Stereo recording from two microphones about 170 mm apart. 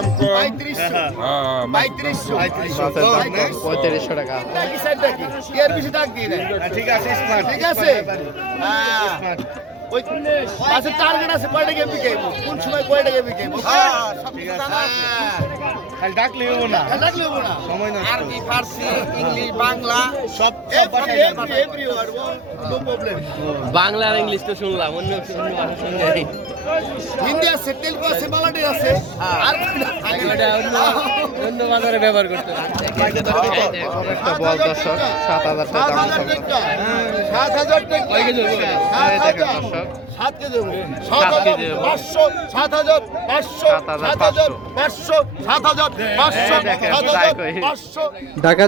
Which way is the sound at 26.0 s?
45° right (ahead or behind).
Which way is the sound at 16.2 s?
75° right (ahead or behind).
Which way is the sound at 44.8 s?
15° left (ahead or behind).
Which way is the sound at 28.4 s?
15° right (ahead or behind).